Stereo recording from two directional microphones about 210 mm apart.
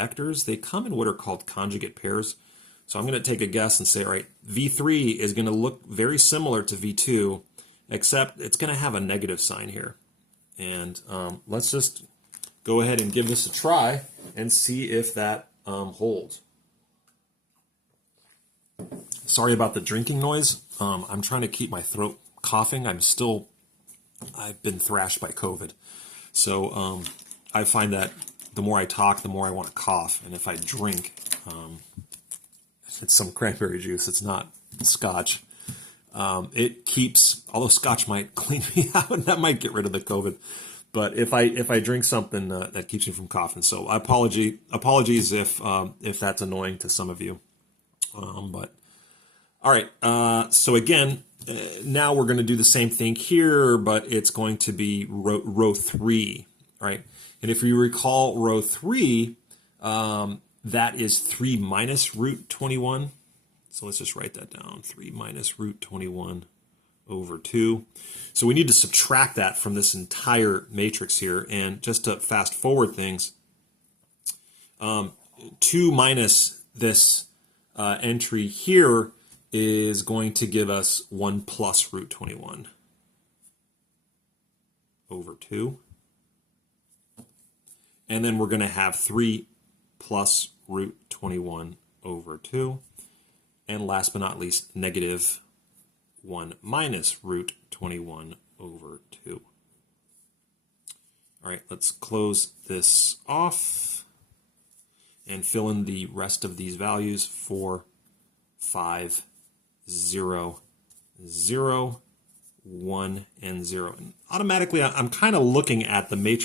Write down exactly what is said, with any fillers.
vectors, they come in what are called conjugate pairs. So I'm going to take a guess and say, all right, v three is going to look very similar to v two, except it's going to have a negative sign here. And um, let's just go ahead and give this a try and see if that um, holds. Sorry about the drinking noise. Um, I'm trying to keep my throat coughing. I'm still, I've been thrashed by COVID. So um, I find that the more I talk, the more I want to cough. And if I drink, um, it's some cranberry juice, it's not scotch. Um, it keeps, although scotch might clean me out, and that might get rid of the COVID. But if I if I drink something, uh, that keeps me from coughing. So apology, apologies if um, if that's annoying to some of you. Um, but all right, uh, so again, uh, now we're going to do the same thing here, but it's going to be row, row three, right? And if you recall row three, um, that is three minus root twenty-one. So let's just write that down, three minus root twenty-one over two. So we need to subtract that from this entire matrix here. And just to fast forward things, um, two minus this uh, entry here is going to give us one plus root twenty-one over two. And then we're going to have three plus root twenty-one over two. And last but not least, negative one minus root twenty-one over two. All right, let's close this off and fill in the rest of these values. four, five, zero, zero, one, and zero. And automatically, I'm kind of looking at the matrix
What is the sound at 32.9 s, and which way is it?
Speech, 15° left (ahead or behind).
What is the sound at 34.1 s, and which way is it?
Speech, 25° left (ahead or behind).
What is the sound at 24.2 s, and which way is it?
Speech, 25° left (ahead or behind).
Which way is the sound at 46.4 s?
5° left (ahead or behind).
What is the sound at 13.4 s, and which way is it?
Speech, 20° left (ahead or behind).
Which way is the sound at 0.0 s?
25° left (ahead or behind).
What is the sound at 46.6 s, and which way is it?
Speech, 10° left (ahead or behind).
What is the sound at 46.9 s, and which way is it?
Speech, 30° left (ahead or behind).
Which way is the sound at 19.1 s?
20° left (ahead or behind).